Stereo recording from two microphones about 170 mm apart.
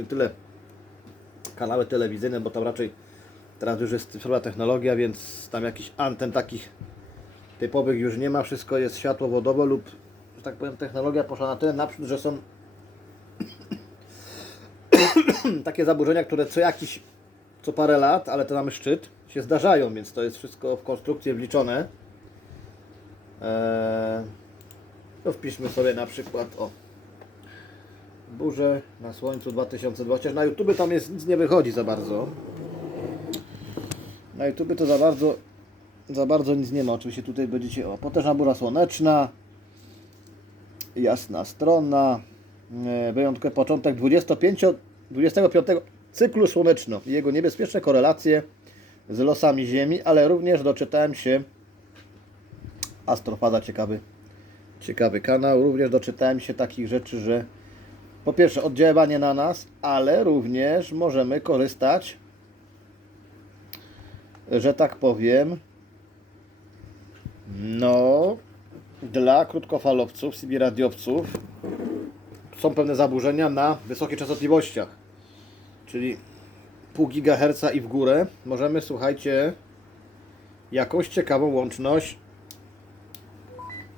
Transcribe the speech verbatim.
Tyle kanały telewizyjne, bo tam raczej teraz już jest cyfrowa technologia, więc tam jakichś anten takich typowych już nie ma, wszystko jest światłowodowe lub, że tak powiem, technologia poszła na tyle naprzód, że są takie zaburzenia, które co jakiś, co parę lat, ale to mamy szczyt, się zdarzają, więc to jest wszystko w konstrukcję wliczone. Eee, to wpiszmy sobie na przykład o burze na słońcu dwa tysiące dwadzieścia. Na YouTube tam jest, nic nie wychodzi za bardzo. Na YouTube to za bardzo za bardzo nic nie ma. Oczywiście tutaj będziecie o potężna burza słoneczna, jasna strona, wyjątkowy początek dwudziestego piątego cyklu słonecznego i jego niebezpieczne korelacje z losami Ziemi, ale również doczytałem się Astrofaza, ciekawy, ciekawy kanał, również doczytałem się takich rzeczy, że po pierwsze oddziaływanie na nas, ale również możemy korzystać, że tak powiem, no dla krótkofalowców, C B radiowców są pewne zaburzenia na wysokich częstotliwościach, czyli pół gigaherca i w górę możemy, słuchajcie, jakąś ciekawą łączność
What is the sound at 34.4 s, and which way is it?
Speech, 55° right (ahead or behind).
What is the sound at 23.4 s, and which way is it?
Speech, 15° left (ahead or behind).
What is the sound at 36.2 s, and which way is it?
A man's voice, 40° right (ahead or behind).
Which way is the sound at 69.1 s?
5° right (ahead or behind).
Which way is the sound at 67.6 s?
45° right (ahead or behind).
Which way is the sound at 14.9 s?
Centre (ahead or behind).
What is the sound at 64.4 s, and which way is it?
Speech, 45° right (ahead or behind).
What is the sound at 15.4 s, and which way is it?
Speech, 10° left (ahead or behind).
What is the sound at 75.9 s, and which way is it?
Speech, 10° right (ahead or behind).